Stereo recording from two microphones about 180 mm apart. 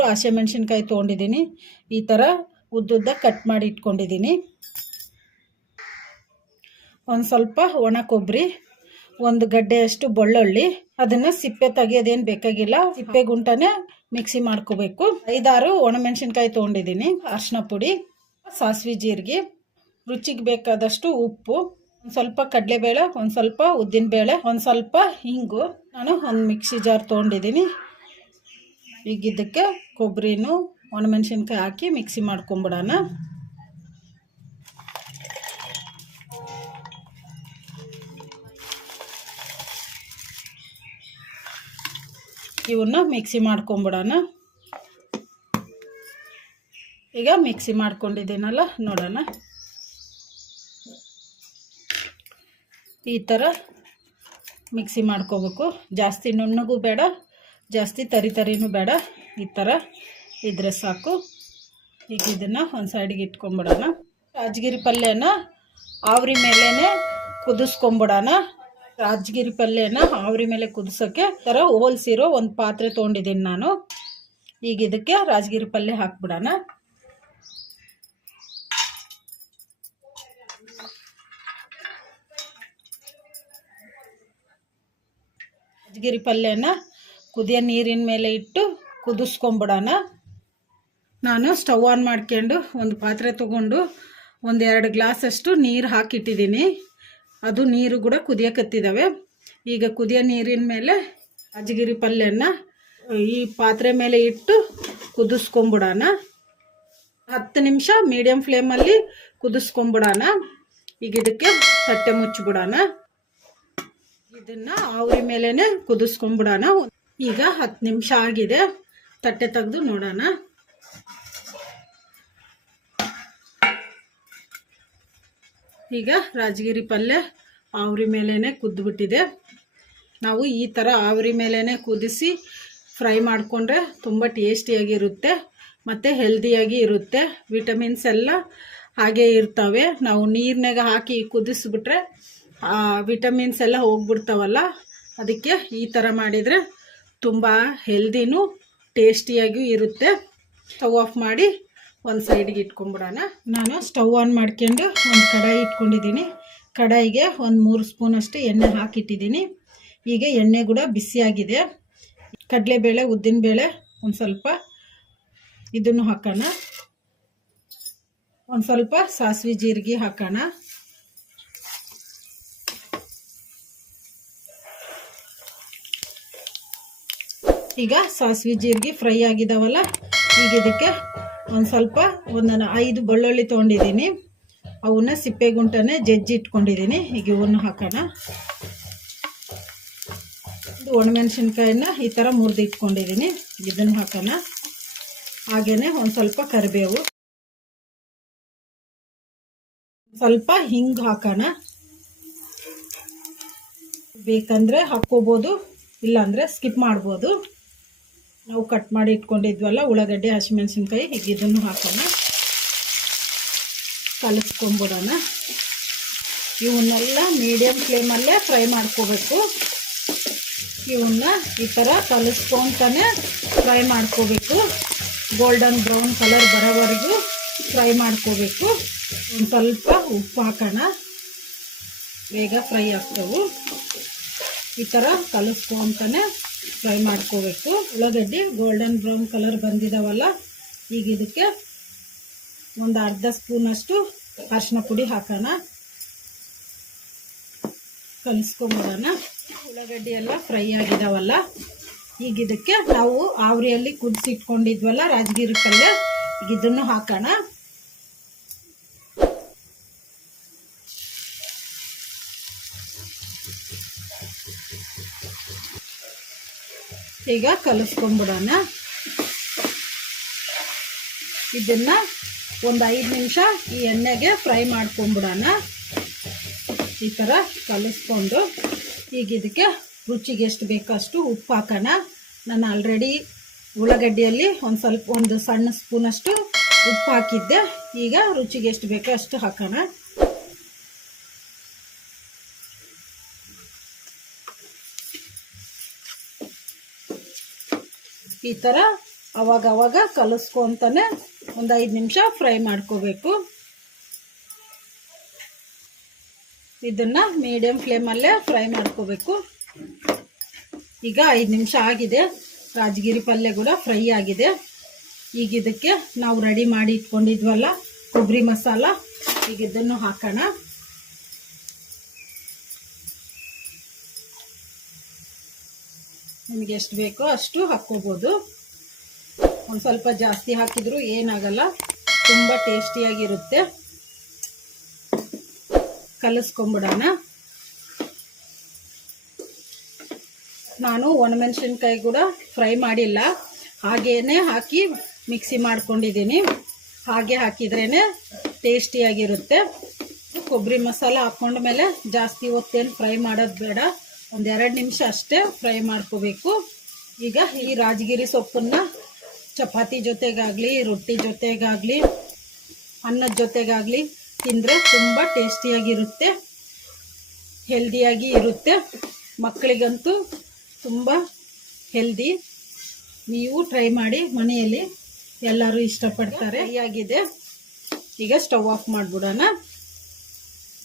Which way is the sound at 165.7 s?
45° right (ahead or behind).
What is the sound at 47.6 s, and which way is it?
A woman's voice, 50° right (ahead or behind).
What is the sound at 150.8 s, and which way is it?
Speech, 50° right (ahead or behind).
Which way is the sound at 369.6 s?
55° right (ahead or behind).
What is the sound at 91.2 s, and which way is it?
Speech, 55° right (ahead or behind).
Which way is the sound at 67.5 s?
30° right (ahead or behind).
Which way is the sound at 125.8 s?
65° right (ahead or behind).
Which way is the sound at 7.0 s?
55° right (ahead or behind).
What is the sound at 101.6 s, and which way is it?
Speech, 45° right (ahead or behind).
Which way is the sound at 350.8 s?
55° right (ahead or behind).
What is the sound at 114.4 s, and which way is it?
Speech, 55° right (ahead or behind).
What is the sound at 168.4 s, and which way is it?
Speech, 45° right (ahead or behind).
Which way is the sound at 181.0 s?
Centre (ahead or behind).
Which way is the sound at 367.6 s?
60° right (ahead or behind).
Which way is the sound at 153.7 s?
45° right (ahead or behind).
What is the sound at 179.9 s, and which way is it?
Speech, centre (ahead or behind).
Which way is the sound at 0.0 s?
50° right (ahead or behind).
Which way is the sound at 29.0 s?
45° right (ahead or behind).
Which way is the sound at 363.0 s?
55° right (ahead or behind).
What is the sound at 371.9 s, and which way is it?
Speech, 60° right (ahead or behind).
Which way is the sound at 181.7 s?
45° right (ahead or behind).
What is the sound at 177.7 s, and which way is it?
Speech, 45° right (ahead or behind).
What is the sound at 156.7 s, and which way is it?
Speech, 50° right (ahead or behind).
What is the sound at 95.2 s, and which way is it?
Speech, 60° right (ahead or behind).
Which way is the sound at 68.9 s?
45° right (ahead or behind).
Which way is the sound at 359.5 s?
55° right (ahead or behind).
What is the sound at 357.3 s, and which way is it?
Speech, 60° right (ahead or behind).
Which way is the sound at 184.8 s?
50° right (ahead or behind).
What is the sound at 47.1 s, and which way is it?
A woman's voice, 45° right (ahead or behind).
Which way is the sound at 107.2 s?
50° right (ahead or behind).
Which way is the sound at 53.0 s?
55° right (ahead or behind).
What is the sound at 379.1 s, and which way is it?
Speech, 60° right (ahead or behind).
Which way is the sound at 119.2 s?
60° right (ahead or behind).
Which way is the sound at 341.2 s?
60° right (ahead or behind).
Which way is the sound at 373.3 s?
60° right (ahead or behind).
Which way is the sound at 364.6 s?
Centre (ahead or behind).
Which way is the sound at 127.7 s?
45° right (ahead or behind).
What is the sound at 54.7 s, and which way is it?
A woman's voice, 50° right (ahead or behind).